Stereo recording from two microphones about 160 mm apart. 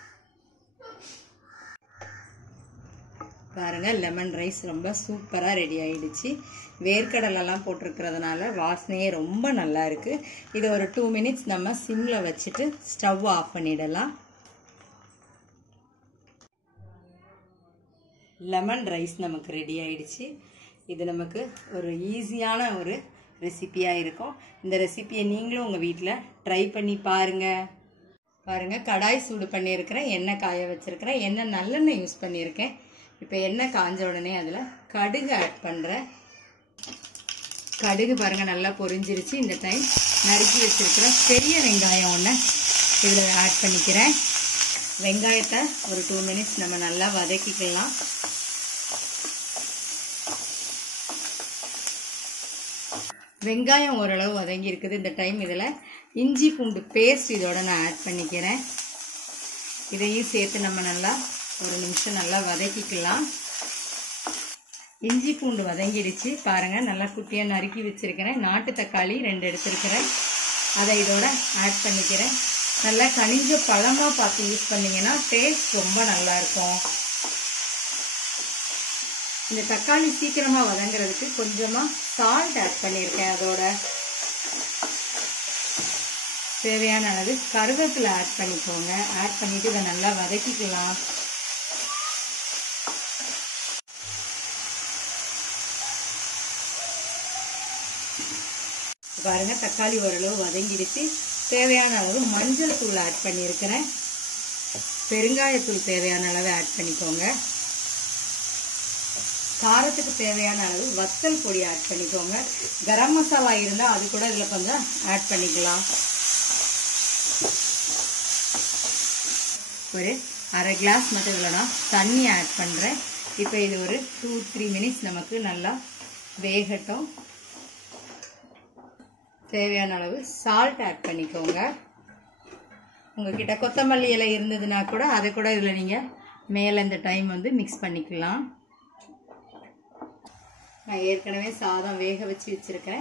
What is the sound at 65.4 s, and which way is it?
Speech, 85° left.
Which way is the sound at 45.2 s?
65° left (ahead or behind).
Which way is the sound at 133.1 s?
60° left (ahead or behind).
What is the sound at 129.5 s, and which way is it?
A woman's voice, 70° left (ahead or behind).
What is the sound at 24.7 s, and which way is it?
Speech, 45° left (ahead or behind).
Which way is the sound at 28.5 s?
60° left (ahead or behind).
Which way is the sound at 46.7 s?
70° left (ahead or behind).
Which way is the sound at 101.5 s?
60° left (ahead or behind).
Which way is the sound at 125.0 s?
60° left (ahead or behind).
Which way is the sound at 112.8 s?
65° left (ahead or behind).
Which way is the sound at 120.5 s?
90° left.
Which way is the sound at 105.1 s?
70° left (ahead or behind).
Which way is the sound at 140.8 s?
70° left (ahead or behind).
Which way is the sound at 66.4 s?
60° left (ahead or behind).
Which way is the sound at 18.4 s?
45° left (ahead or behind).